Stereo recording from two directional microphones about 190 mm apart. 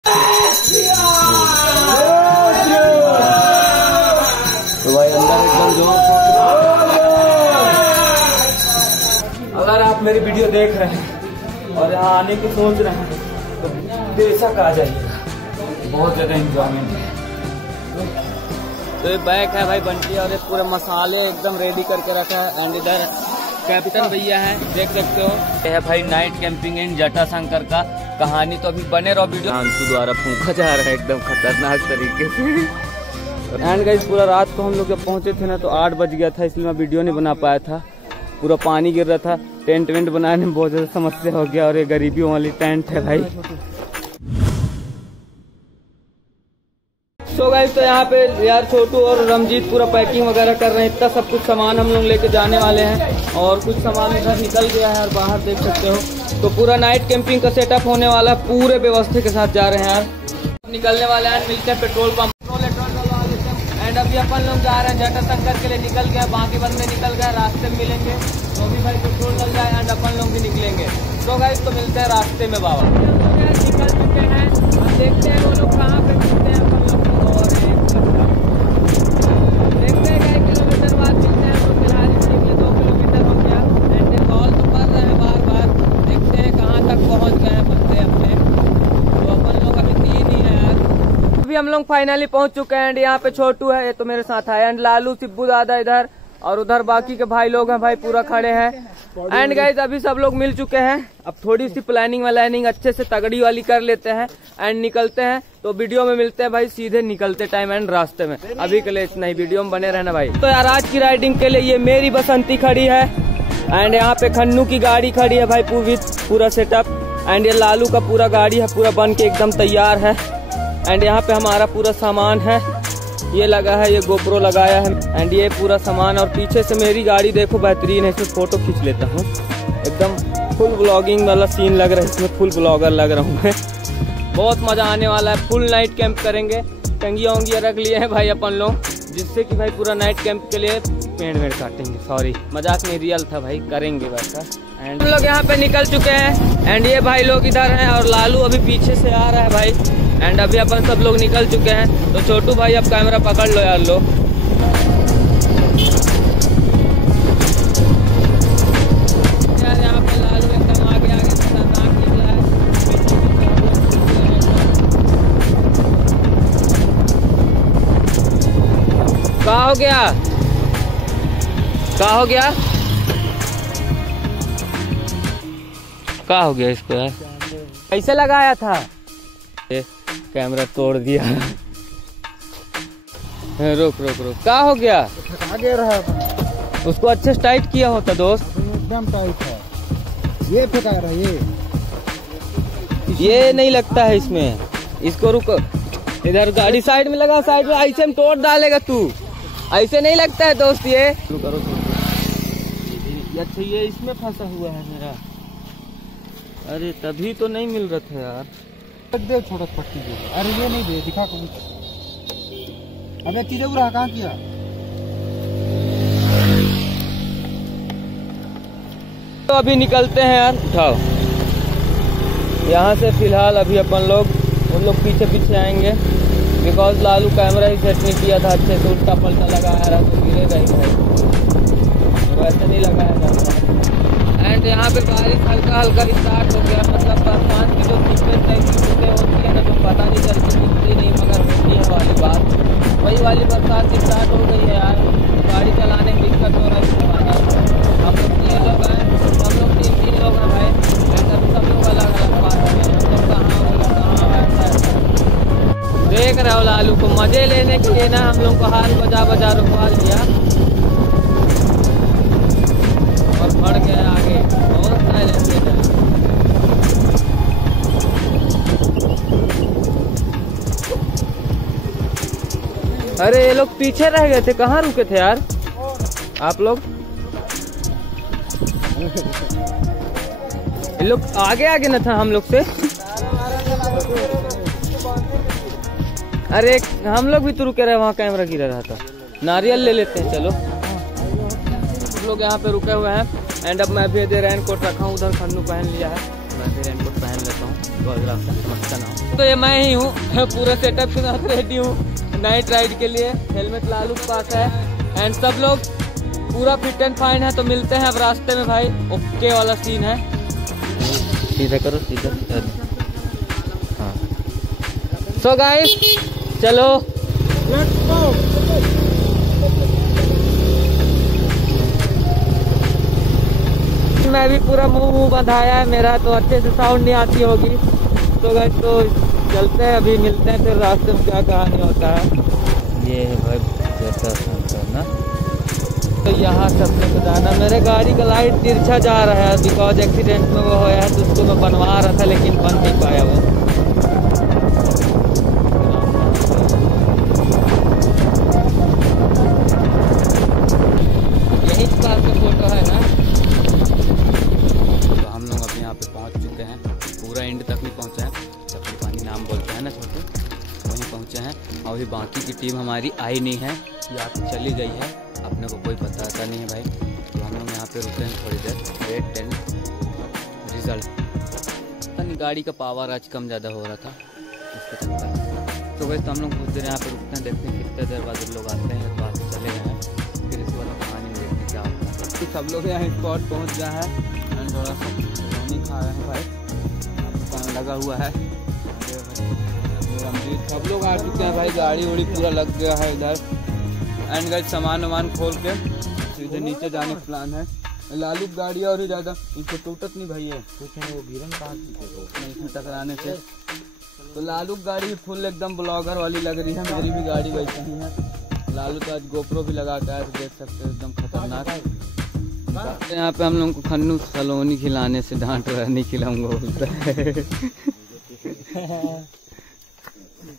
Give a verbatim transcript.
तो भाई अंदर एकदम जोर। अगर आप मेरी वीडियो देख रहे हैं और यहाँ आने की सोच रहे हैं तो बेशक आ जाइएगा, बहुत ज्यादा इंजॉयमेंट है। तो ये बैग है भाई बंटी, और ये पूरे मसाले एकदम रेडी करके रखा है। एंड इधर कैप्टन भैया है, देख सकते हो। ये है भाई नाइट कैंपिंग इन जटाशंकर का कहानी। तो अभी बने रहो वीडियो। आंसू द्वारा फूंका जा रहा है एकदम खतरनाक तरीके से। एंड गाइस पूरा रात को हम लोग जब पहुंचे थे ना तो आठ बज गया था, इसलिए मैं वीडियो नहीं बना पाया था। पूरा पानी गिर रहा था, टेंट वेंट बनाने में बहुत ज्यादा समस्या हो गया। और ये गरीबी वाली टेंट है भाई। सो गाइस तो यहाँ पे यार छोटू और रमजीत पूरा पैकिंग वगैरह कर रहे हैं। इतना सब कुछ सामान हम लोग लेके जाने वाले हैं और कुछ सामान इधर निकल गया है और बाहर देख सकते हो। तो पूरा नाइट कैंपिंग का सेटअप होने वाला, पूरे व्यवस्था के साथ जा रहे हैं यार। निकलने वाले हैं, मिलते हैं पेट्रोल पंप। एंड अभी अपन लोग जा रहे हैं जटाशंकर के लिए, निकल गए, बाकी बंदे निकल गए, रास्ते में मिलेंगे। तो अभी भाई पेट्रोल डल जाए एंड अपन लोग भी निकलेंगे। तो गाइस तो मिलते हैं रास्ते में बाबा। निकल चुके हैं, अब देखते हैं वो लोग कहाँ पे मिलते हैं अपन लोग। और देखते हैं क्या किलोमीटर बाद मिलते हैं। तो फिलहाल निकले दो किलोमीटर हो गया एंड कॉल तो कर रहे हैं बार बार। देखते हैं कहाँ तक पहुँच गए हैं बंदे अपने। तो अपन लोग अभी तीन ही है यार। अभी हम लोग फाइनली पहुंच चुके हैं एंड यहाँ पे छोटू है, ये तो मेरे साथ है। एंड लालू सिब्बू दादा इधर, और उधर बाकी के भाई लोग हैं भाई पूरा खड़े हैं। एंड गाइस अभी सब लोग मिल चुके हैं। अब थोड़ी सी प्लानिंग व्लानिंग अच्छे से तगड़ी वाली कर लेते हैं एंड निकलते हैं। तो वीडियो में मिलते हैं भाई सीधे निकलते टाइम एंड रास्ते में। अभी के लिए इतना ही, वीडियो में बने रहना भाई। तो यार आज की राइडिंग के लिए ये मेरी बसंती खड़ी है एंड यहाँ पे खन्नू की गाड़ी खड़ी है भाई पूरी पूरा सेटअप। एंड ये लालू का पूरा गाड़ी है, पूरा बन के एकदम तैयार है। एंड यहाँ पे हमारा पूरा सामान है, ये लगा है, ये गोप्रो लगाया है एंड ये पूरा सामान। और पीछे से मेरी गाड़ी देखो बेहतरीन है, इसमें फोटो खींच लेता हूँ। एकदम फुल ब्लॉगिंग वाला सीन लग रहा है, इसमें फुल ब्लॉगर लग रहा हूँ मैं। बहुत मजा आने वाला है, फुल नाइट कैंप करेंगे। टंगिया वंगिया रख लिए हैं भाई अपन लोग, जिससे कि भाई पूरा नाइट कैंप के लिए पेड़ वेड़ काटेंगे। सॉरी मजाक नहीं, रियल था भाई, करेंगे वैसा। एंड हम लोग यहाँ पे निकल चुके हैं एंड ये भाई लोग इधर हैं और लालू अभी पीछे से आ रहा है भाई। एंड अभी अपन सब लोग निकल चुके हैं। तो छोटू भाई अब कैमरा पकड़ लो यार लो। यार यहाँ पे लालू एकदम आगे आगे खतरनाक निकला है। क्या हो गया, क्या हो गया, क्या हो गया इसको यार? कैसे लगाया था? कैमरा तोड़ दिया। रुक रुक रुक, क्या हो गया? आगे रहा उसको अच्छे से टाइट किया होता दोस्त। एकदम टाइट है, ये फेंका रहा है, ये ये नहीं लगता है इसमें। इसको रुक, इधर गाड़ी साइड में लगा, साइड में ऐसे में तोड़ डालेगा तू। ऐसे नहीं लगता है दोस्त ये। करो अच्छा, ये इसमें फंसा हुआ है मेरा। अरे तभी तो नहीं मिल रहा था यार। दे छोटा पट्टी दे। अरे ये नहीं दे, दिखा कुछ। अबे चीजें पूरा कहाँ किया? तो अभी निकलते हैं यार, उठाओ यहाँ से। फिलहाल अभी अपन लोग उन लोग पीछे पीछे आएंगे, because Lalu camera he set नहीं किया था अच्छे से, उल्टा पलटा लगाया रहा तो गिरेगा ही भाई, वैसे नहीं लगाया जाता। एंड यहाँ पे बारिश हल्का हल्का स्टार्ट हो गया, मतलब बरसात की जो सीक्वेंस होती है ना, जो पता नहीं चलती गिरती नहीं मगर होती है वाली बात, वही वाली बरसात स्टार्ट हो गई है यार। गाड़ी चलाने में दिक्कत हो रहा है। हम लोग तीन लोग हैं, हम लोग तीन तीन लोग हैं भाई, ऐसा भी सब लोग अलग अलग बात है, हम लोग कहाँ बोला कहाँ ऐसा ऐसा। देख रहे हो लालू को मजे लेने के लिए ना हम लोग को हाथ बजा बजा रुकवा दिया और बढ़ गए आगे, बहुत साइलेंट है। अरे ये लोग पीछे रह गए थे, कहाँ रुके थे यार आप लोग? ये लोग आगे आगे न था हम लोग से। अरे हम लोग भी तो रुके रहे, वहाँ कैमरा गिरा रहा था। नारियल ले लेते हैं चलो। हम लोग यहाँ पे रुके हुए हैं एंड अब मैं भी रेन कोट रखा हूँ, उधर खन्नू पहन लिया है, मैं भी रेन कोट पहन लेता हूँ। तो ये मैं ही हूँ, पूरे सेटअप के साथ रेडी हूँ नाइट राइड के लिए। हेलमेट लालू के पास है एंड सब लोग पूरा फिट एंड फाइन है। तो मिलते हैं अब रास्ते में भाई, ओके वाला सीन है। सीधा करो सीधा सीधा। हाँ सो गाइस चलो लेट्स गो। मैं भी पूरा मुंह मुंह बंधाया है मेरा, तो अच्छे से साउंड नहीं आती होगी। तो गाइस तो चलते हैं, अभी मिलते हैं फिर रास्ते में क्या कहानी होता है। ये है भाई जैसा करना। तो यहाँ सबसे बताना, मेरे गाड़ी का लाइट तिरछा जा रहा है बिकॉज एक्सीडेंट में वो होया है, तो उसको मैं बनवा रहा था लेकिन बन नहीं पाया वो। यही पास का फोटो है ना। तो हम लोग अभी यहाँ पे पहुँच चुके हैं, पूरा एंड तक नहीं पहुँचे हैं, सबसे पानी नाम बोलते हैं ना छोटू, वहीं पहुँचे हैं। और अभी बाकी की टीम हमारी आई नहीं है या तो चली गई है, अपने को कोई पता आता नहीं है भाई। तो हम लोग यहाँ पे रुके हैं थोड़ी देर, वेट टेन रिजल्ट। नहीं गाड़ी का पावर आज कम ज़्यादा हो रहा था इसके चक्कर। तो वैसे तो हम लोग कुछ देर यहाँ पे रुकते हैं, देखते हैं कितने देर बाद लोग आते हैं, तो आगे चले गए हैं, फिर इसके बाद कहानी में देखते क्या होता है। तो सब लोग यहाँ स्पॉट पहुँच गया है एंड थोड़ा सा पानी खा रहे हैं भाई, दुकान लगा हुआ है। सब लोग आ चुके हैं भाई, गाड़ी उड़ी पूरा लग गया है इधर। एंड गाइस सामान वामान खोल के सीधे नीचे जाने का प्लान है। लालू गाड़ी और ही ज़्यादा इनको टूटत नहीं भाई है, वो गिरन कहाँ टकराने से। तो लालू गाड़ी फुल एकदम ब्लॉगर वाली लग रही है, मेरी भी गाड़ी वैसे ही है। लालू तो आज गोप्रो भी लगा के आया, देख सकते हो एकदम खतरनाक है। यहाँ पे हम लोग को खन्नू सलोनी खिलाने से डांट रहा, नहीं खिलाऊंगा बोलता है।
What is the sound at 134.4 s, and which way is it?
Music, centre (ahead or behind).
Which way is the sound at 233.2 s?
Centre (ahead or behind).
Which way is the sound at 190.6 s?
35° left (ahead or behind).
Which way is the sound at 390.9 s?
35° right (ahead or behind).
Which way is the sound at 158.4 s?
Centre (ahead or behind).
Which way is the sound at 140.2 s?
Centre (ahead or behind).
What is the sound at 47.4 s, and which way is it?
Speech, 10° right (ahead or behind).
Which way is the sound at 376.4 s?
Centre (ahead or behind).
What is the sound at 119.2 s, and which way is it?
Speech, 15° right (ahead or behind).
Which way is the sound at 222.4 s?
5° left (ahead or behind).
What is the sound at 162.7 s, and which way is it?
Music, centre (ahead or behind).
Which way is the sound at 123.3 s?
10° right (ahead or behind).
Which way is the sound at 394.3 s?
Centre (ahead or behind).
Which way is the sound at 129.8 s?
Centre (ahead or behind).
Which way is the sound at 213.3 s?
30° left (ahead or behind).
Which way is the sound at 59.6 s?
15° right (ahead or behind).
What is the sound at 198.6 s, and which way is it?
Speech, 10° left (ahead or behind).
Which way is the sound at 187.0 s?
10° left (ahead or behind).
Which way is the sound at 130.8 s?
5° right (ahead or behind).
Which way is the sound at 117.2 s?
10° right (ahead or behind).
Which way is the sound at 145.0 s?
15° left (ahead or behind).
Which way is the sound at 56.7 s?
5° right (ahead or behind).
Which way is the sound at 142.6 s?
Centre (ahead or behind).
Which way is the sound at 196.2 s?
45° left (ahead or behind).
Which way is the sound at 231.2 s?
Centre (ahead or behind).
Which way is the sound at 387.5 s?
Centre (ahead or behind).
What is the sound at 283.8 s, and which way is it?
Music, centre (ahead or behind).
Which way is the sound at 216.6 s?
25° left (ahead or behind).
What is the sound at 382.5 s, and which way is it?
Music, centre (ahead or behind).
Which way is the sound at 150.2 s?
Centre (ahead or behind).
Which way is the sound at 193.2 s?
Centre (ahead or behind).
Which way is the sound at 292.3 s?
20° right (ahead or behind).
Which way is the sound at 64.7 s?
Centre (ahead or behind).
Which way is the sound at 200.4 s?
10° left (ahead or behind).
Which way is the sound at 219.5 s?
20° left (ahead or behind).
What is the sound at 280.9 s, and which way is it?
Speech, 15° left (ahead or behind).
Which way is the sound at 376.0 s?
15° left (ahead or behind).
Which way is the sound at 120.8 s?
5° right (ahead or behind).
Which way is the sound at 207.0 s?
Centre (ahead or behind).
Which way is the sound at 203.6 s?
45° left (ahead or behind).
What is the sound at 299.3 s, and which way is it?
Speech, 10° left (ahead or behind).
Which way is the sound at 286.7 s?
Centre (ahead or behind).